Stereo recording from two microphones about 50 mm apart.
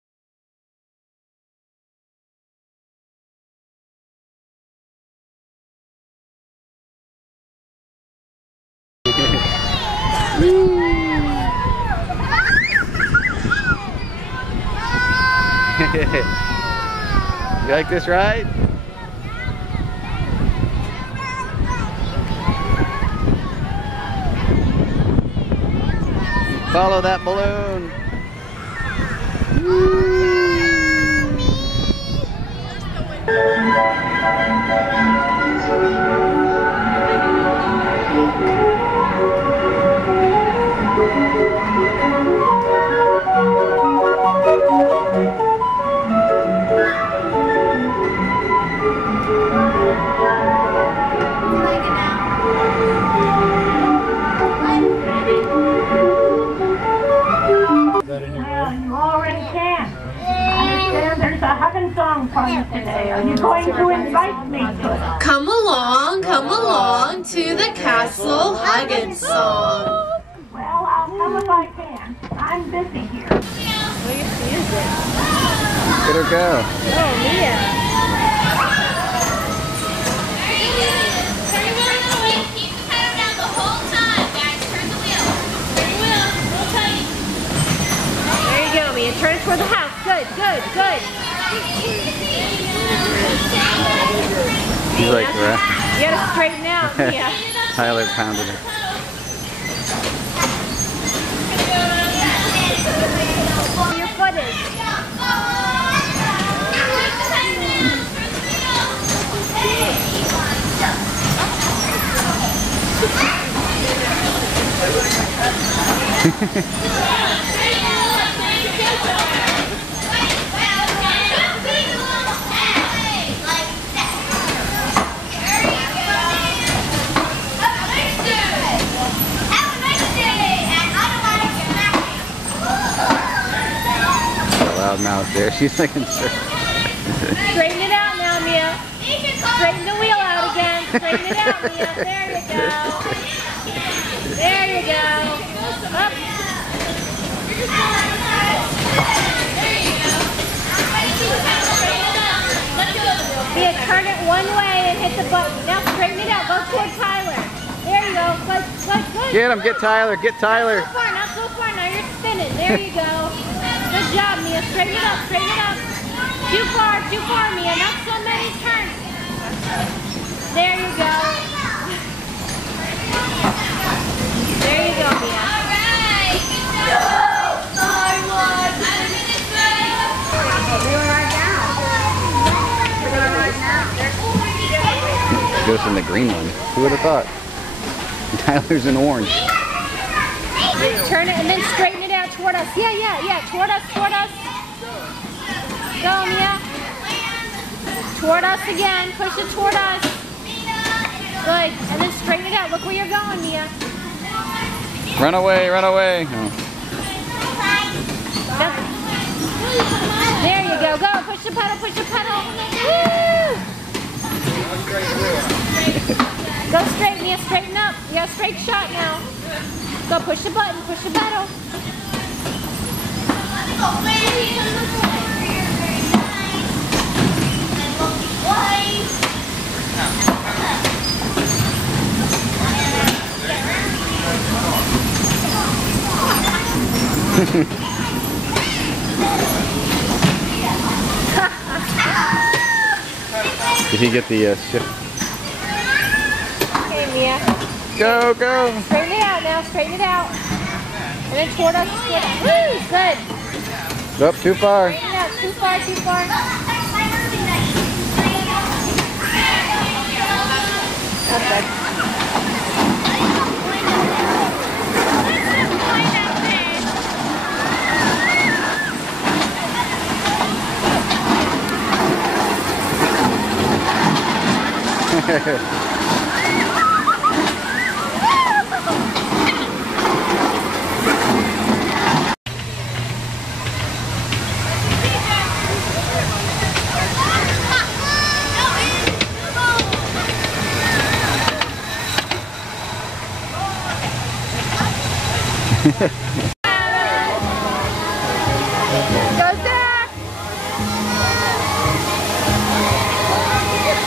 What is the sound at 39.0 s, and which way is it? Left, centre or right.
Train, centre.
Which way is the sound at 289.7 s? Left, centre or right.
Centre.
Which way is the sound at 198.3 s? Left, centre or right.
Right.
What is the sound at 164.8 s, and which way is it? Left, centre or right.
Speech, left.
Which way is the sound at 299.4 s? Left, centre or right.
Right.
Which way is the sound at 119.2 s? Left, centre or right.
Centre.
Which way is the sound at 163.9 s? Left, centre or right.
Left.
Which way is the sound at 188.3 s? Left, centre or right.
Centre.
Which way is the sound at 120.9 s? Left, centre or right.
Centre.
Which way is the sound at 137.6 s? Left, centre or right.
Left.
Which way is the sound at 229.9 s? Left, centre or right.
Centre.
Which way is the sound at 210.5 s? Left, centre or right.
Right.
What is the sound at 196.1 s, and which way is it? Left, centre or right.
A woman's voice, right.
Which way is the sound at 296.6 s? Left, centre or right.
Left.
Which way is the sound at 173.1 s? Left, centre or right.
Centre.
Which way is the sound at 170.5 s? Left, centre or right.
Left.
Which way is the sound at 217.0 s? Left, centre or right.
Right.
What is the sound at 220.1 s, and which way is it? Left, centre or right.
Speech, right.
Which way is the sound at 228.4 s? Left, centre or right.
Centre.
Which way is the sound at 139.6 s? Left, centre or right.
Left.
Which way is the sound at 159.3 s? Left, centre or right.
Centre.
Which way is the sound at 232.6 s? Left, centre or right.
Centre.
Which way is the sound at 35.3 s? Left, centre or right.
Centre.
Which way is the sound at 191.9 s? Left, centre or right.
Right.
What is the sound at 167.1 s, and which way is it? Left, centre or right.
Speech, left.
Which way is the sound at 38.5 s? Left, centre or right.
Centre.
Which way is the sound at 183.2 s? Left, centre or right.
Right.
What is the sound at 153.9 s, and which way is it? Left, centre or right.
Speech, left.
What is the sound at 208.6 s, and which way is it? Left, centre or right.
Speech, right.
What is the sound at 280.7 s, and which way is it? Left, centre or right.
Vehicle, centre.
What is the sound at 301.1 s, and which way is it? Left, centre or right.
Music, right.